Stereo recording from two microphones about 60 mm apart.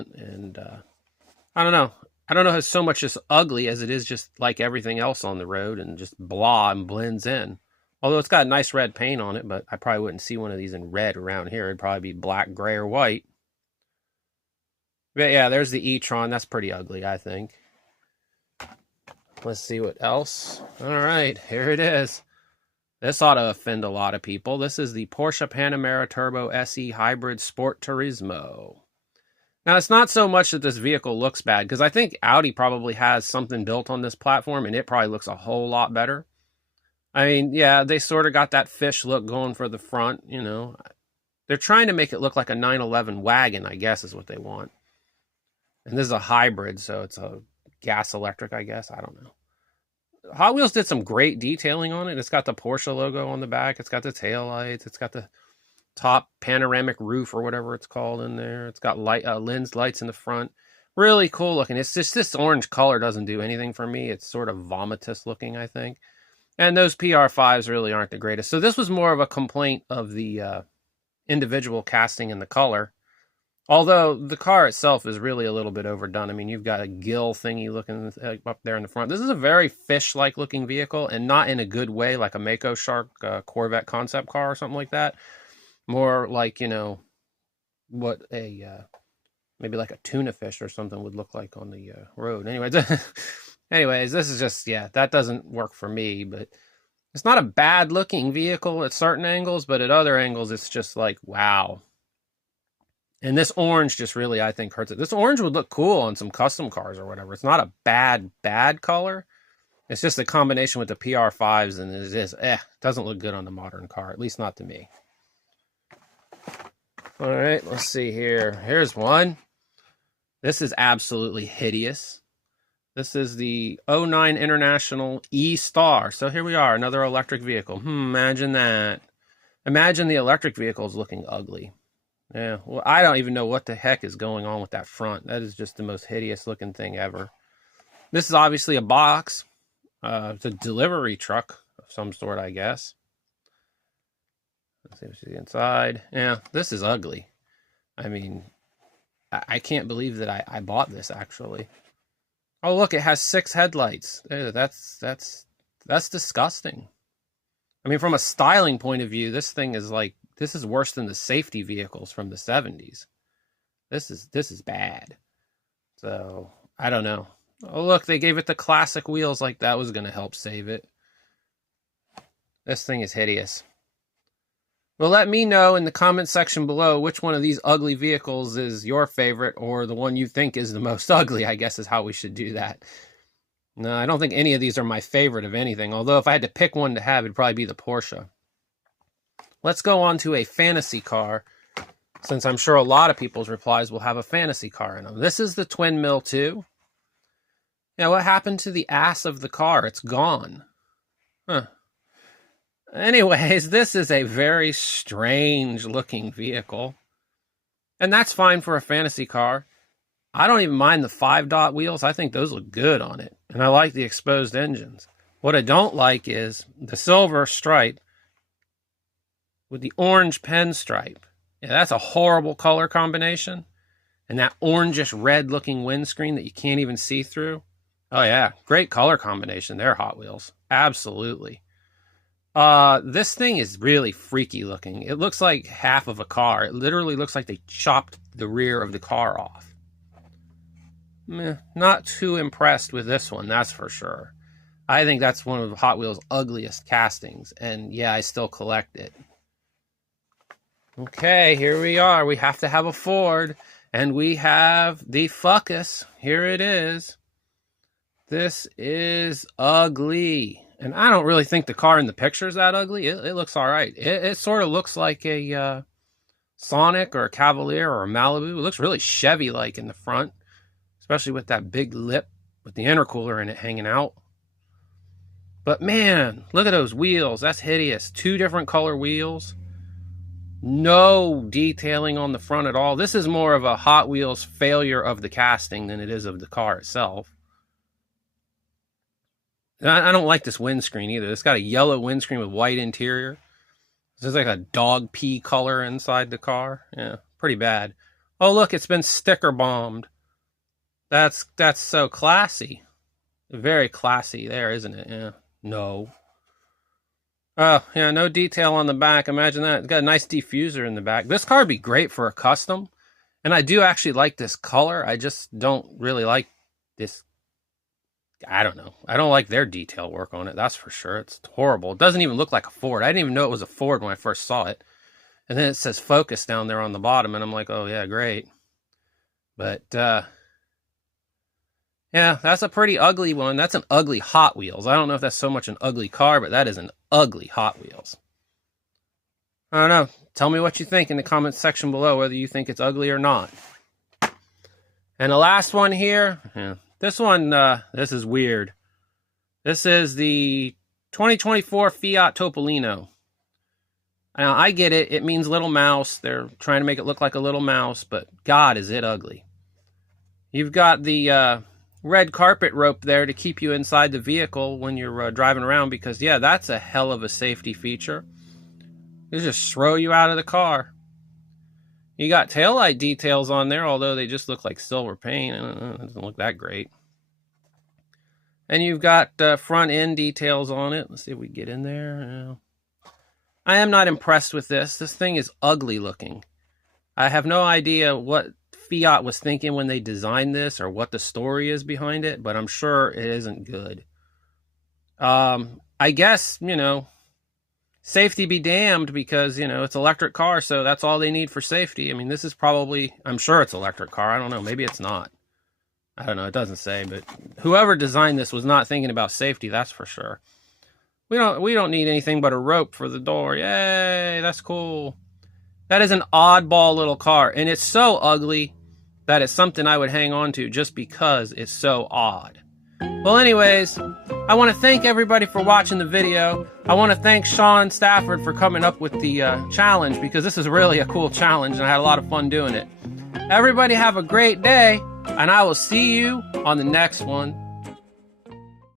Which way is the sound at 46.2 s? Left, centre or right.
Left.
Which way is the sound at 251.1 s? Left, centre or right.
Left.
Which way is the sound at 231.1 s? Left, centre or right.
Left.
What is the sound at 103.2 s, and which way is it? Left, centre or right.
Speech, left.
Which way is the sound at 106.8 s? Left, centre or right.
Left.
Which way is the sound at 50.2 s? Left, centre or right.
Left.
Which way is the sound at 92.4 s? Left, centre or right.
Left.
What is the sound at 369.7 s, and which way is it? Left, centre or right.
Speech, left.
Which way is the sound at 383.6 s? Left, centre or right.
Left.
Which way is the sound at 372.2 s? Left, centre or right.
Left.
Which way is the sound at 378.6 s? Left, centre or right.
Left.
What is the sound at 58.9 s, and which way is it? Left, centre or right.
Speech, left.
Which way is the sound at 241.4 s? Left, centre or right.
Left.